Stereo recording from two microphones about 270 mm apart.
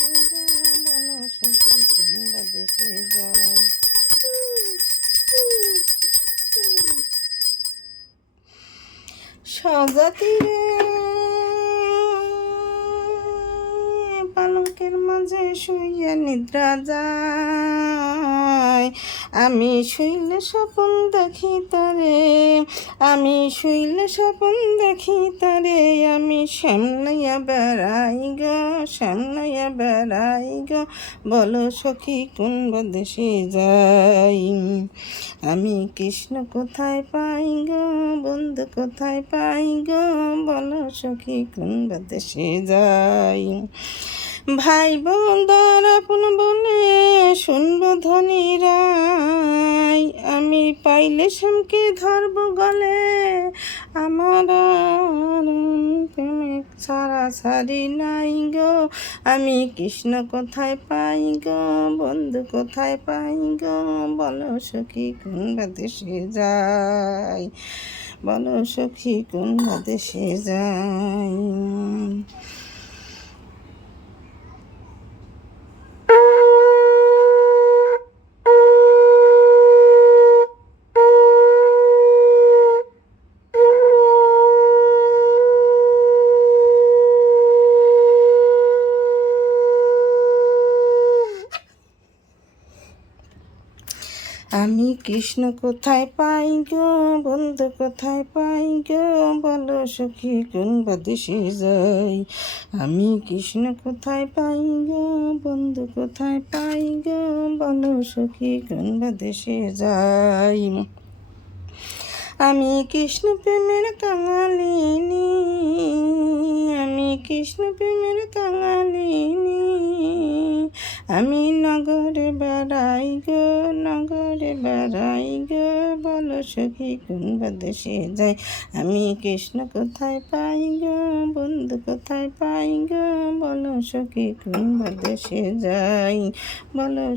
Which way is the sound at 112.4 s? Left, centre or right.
Centre.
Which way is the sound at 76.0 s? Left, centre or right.
Centre.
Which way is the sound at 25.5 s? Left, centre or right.
Centre.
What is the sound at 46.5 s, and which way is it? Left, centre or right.
Child singing, centre.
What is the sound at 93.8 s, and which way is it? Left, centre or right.
Speech, centre.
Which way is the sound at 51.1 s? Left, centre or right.
Centre.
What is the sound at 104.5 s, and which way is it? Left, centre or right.
Music, left.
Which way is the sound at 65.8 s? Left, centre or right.
Centre.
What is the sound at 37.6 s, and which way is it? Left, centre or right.
Music, left.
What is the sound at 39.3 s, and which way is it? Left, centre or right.
Speech, centre.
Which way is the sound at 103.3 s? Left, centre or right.
Centre.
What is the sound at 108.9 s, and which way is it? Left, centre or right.
Speech, centre.